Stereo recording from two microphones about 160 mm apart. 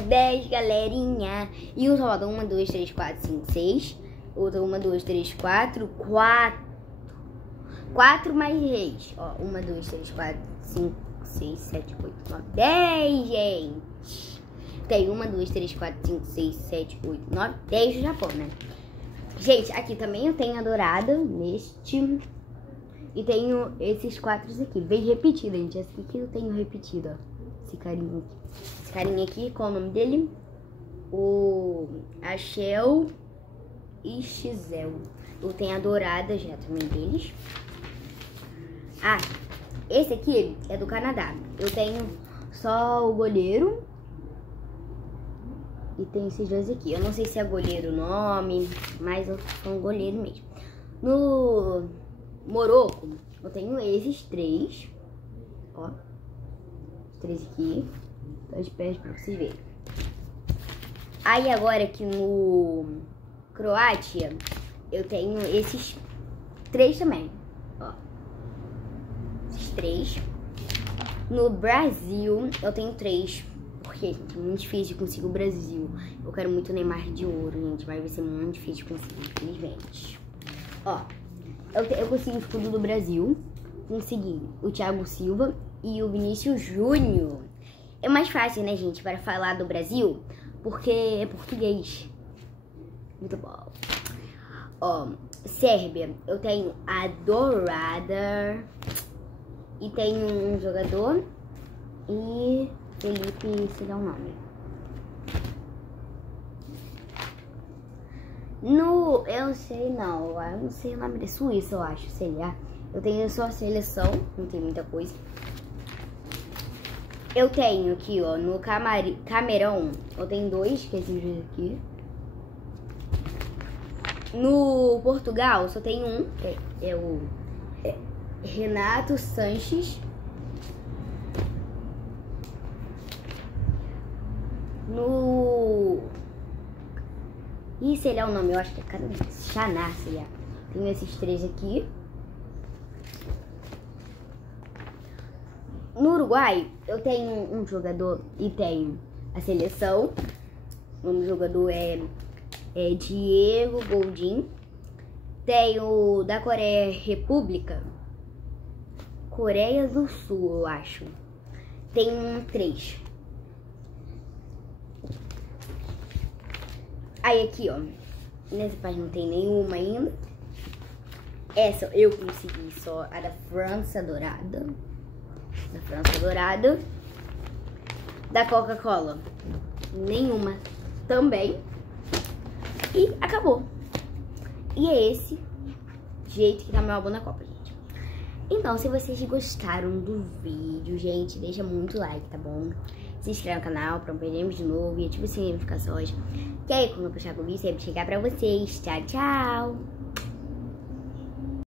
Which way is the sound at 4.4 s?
5° right (ahead or behind).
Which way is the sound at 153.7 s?
10° left (ahead or behind).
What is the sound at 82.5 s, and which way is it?
A woman's voice, 10° right (ahead or behind).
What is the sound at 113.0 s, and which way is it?
A woman's voice, 15° right (ahead or behind).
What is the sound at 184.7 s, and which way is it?
A woman's voice, 15° right (ahead or behind).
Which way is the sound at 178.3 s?
10° right (ahead or behind).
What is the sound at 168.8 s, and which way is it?
A woman's voice, 10° right (ahead or behind).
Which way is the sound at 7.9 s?
10° right (ahead or behind).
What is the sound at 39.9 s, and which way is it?
A woman's voice, 10° right (ahead or behind).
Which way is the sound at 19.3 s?
10° right (ahead or behind).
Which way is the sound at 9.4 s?
20° right (ahead or behind).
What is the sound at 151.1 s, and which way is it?
A woman's voice, 15° right (ahead or behind).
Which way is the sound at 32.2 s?
5° right (ahead or behind).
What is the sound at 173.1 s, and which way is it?
A woman's voice, 15° right (ahead or behind).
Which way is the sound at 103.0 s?
35° right (ahead or behind).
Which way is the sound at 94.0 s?
10° right (ahead or behind).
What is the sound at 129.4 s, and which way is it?
A woman's voice, 25° right (ahead or behind).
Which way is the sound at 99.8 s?
10° right (ahead or behind).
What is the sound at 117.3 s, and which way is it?
A woman's voice, 10° right (ahead or behind).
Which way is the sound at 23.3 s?
10° right (ahead or behind).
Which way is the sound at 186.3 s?
10° right (ahead or behind).